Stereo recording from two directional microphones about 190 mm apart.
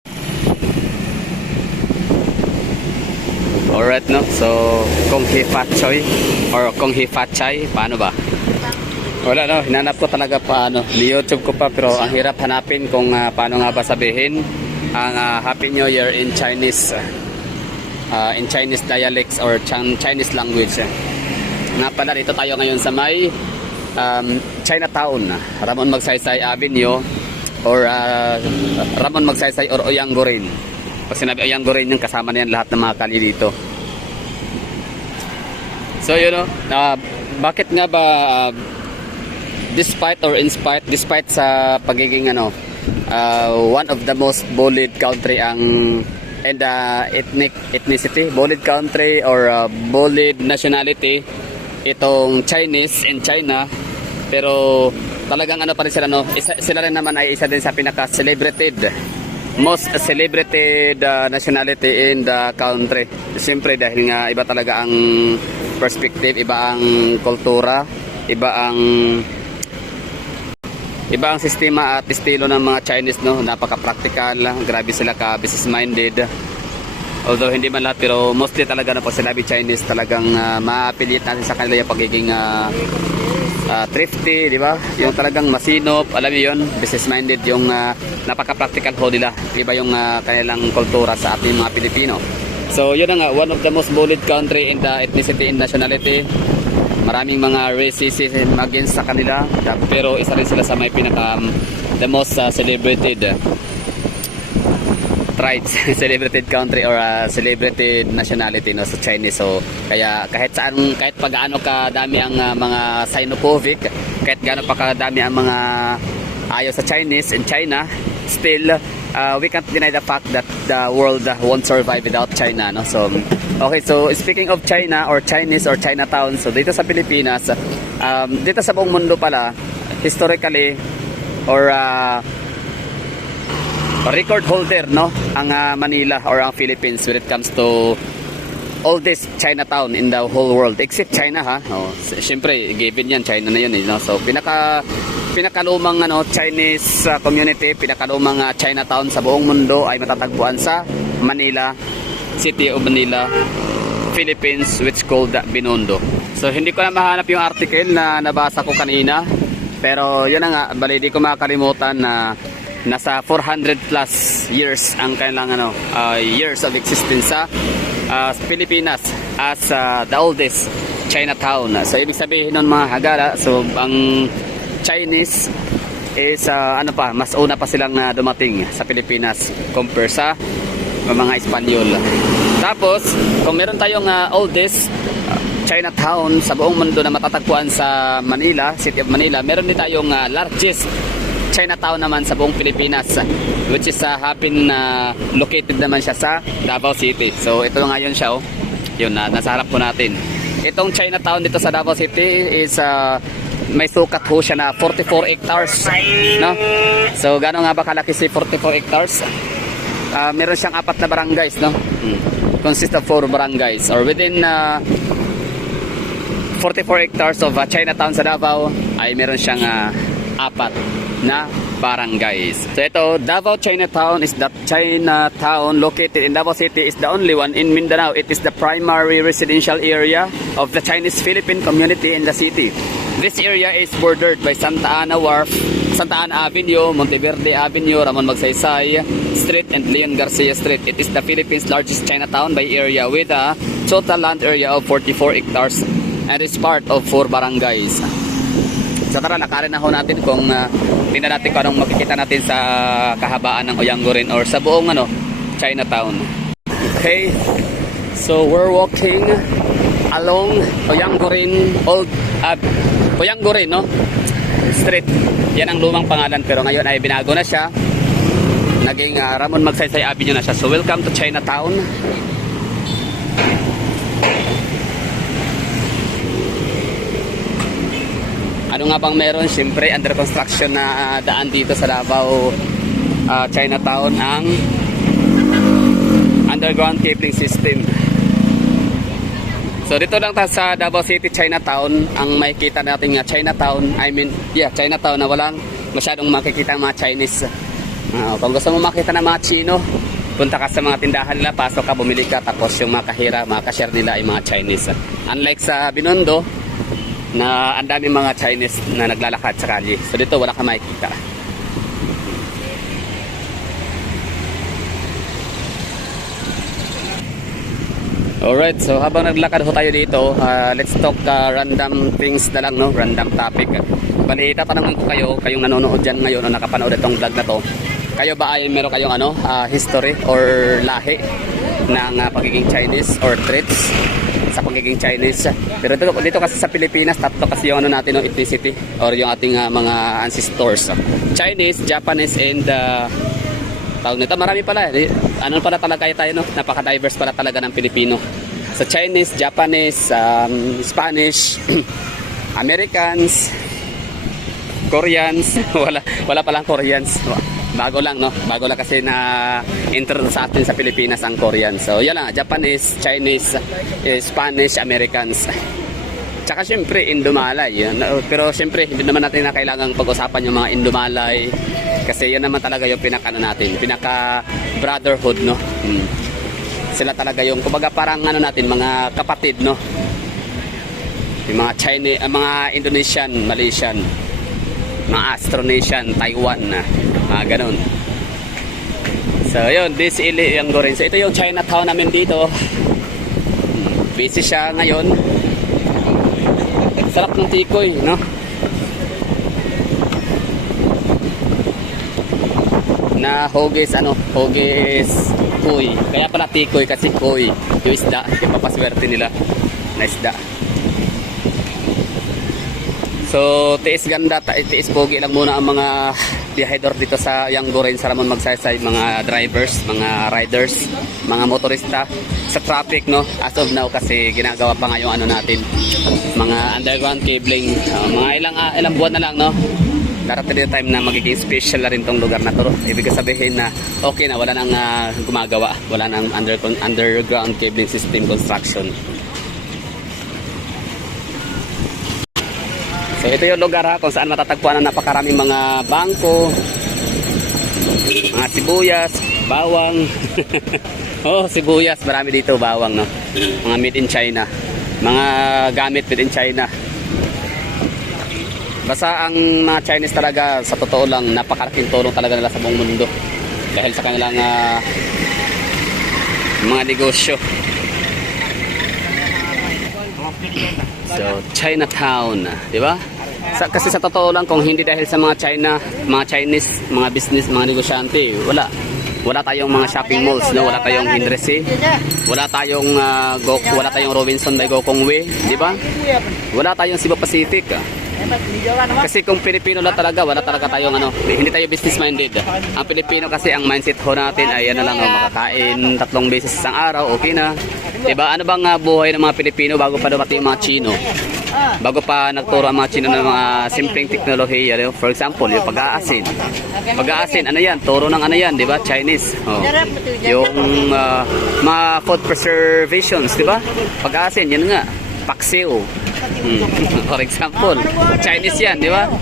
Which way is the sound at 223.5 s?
35° left (ahead or behind).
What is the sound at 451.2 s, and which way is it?
Speech, 35° left (ahead or behind).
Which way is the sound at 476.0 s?
Centre (ahead or behind).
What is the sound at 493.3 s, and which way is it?
Speech, 5° left (ahead or behind).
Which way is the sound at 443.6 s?
15° right (ahead or behind).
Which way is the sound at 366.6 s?
20° left (ahead or behind).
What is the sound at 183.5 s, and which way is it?
Speech, 25° left (ahead or behind).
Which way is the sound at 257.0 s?
10° left (ahead or behind).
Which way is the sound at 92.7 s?
35° left (ahead or behind).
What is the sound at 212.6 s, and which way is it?
Speech, 20° left (ahead or behind).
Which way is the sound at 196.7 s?
30° left (ahead or behind).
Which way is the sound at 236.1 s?
20° left (ahead or behind).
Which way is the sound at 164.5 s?
15° left (ahead or behind).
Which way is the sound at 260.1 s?
15° left (ahead or behind).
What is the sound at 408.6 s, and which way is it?
Speech, 15° left (ahead or behind).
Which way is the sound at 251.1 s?
5° left (ahead or behind).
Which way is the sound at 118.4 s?
10° left (ahead or behind).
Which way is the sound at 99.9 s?
30° left (ahead or behind).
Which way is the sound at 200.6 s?
25° left (ahead or behind).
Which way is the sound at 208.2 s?
25° left (ahead or behind).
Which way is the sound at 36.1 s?
Centre (ahead or behind).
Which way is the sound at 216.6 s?
10° left (ahead or behind).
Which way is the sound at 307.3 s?
10° left (ahead or behind).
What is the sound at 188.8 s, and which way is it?
Speech, 20° left (ahead or behind).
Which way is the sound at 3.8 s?
Centre (ahead or behind).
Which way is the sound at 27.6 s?
20° left (ahead or behind).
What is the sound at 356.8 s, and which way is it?
Speech, 10° left (ahead or behind).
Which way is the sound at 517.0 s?
Centre (ahead or behind).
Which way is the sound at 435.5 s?
30° left (ahead or behind).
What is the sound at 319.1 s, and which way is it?
Speech, centre (ahead or behind).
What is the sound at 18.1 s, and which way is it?
Speech, 20° left (ahead or behind).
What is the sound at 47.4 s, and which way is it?
Speech, 20° left (ahead or behind).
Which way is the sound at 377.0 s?
20° left (ahead or behind).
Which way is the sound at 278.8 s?
25° left (ahead or behind).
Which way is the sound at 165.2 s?
10° left (ahead or behind).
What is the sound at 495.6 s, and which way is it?
Speech, 15° left (ahead or behind).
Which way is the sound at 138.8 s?
15° left (ahead or behind).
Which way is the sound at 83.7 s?
15° left (ahead or behind).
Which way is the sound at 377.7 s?
15° left (ahead or behind).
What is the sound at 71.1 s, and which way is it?
Speech, 10° left (ahead or behind).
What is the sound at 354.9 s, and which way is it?
Speech, centre (ahead or behind).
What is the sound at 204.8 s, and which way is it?
Speech, 20° left (ahead or behind).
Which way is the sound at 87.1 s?
20° left (ahead or behind).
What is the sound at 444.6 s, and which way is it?
Speech, 10° left (ahead or behind).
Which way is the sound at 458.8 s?
10° left (ahead or behind).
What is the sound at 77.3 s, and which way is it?
Speech, 10° left (ahead or behind).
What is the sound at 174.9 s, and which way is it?
Speech, 20° left (ahead or behind).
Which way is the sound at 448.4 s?
10° left (ahead or behind).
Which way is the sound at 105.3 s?
5° left (ahead or behind).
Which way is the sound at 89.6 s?
20° left (ahead or behind).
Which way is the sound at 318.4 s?
30° left (ahead or behind).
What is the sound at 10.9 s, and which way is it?
Speech, 10° left (ahead or behind).